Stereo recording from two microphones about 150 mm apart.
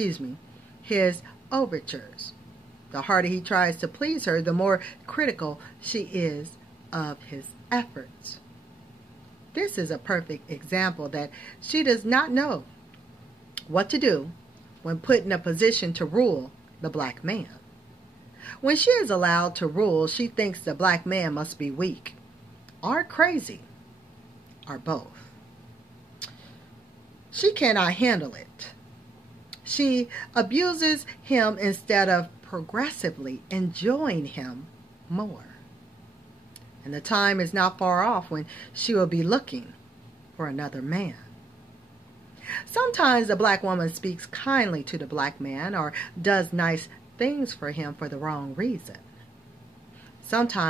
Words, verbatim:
excuse me, his overtures. The harder he tries to please her, the more critical she is of his efforts. This is a perfect example that she does not know what to do when put in a position to rule the black man. When she is allowed to rule, she thinks the black man must be weak or crazy or both. She cannot handle it. She abuses him instead of progressively enjoying him more. And the time is not far off when she will be looking for another man. Sometimes the black woman speaks kindly to the black man or does nice things for him for the wrong reason. Sometimes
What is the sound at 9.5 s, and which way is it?
A woman's voice, 10° left (ahead or behind).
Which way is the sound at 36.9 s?
10° left (ahead or behind).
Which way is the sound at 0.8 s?
10° left (ahead or behind).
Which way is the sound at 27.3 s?
10° left (ahead or behind).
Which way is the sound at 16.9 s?
10° left (ahead or behind).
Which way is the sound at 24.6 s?
5° left (ahead or behind).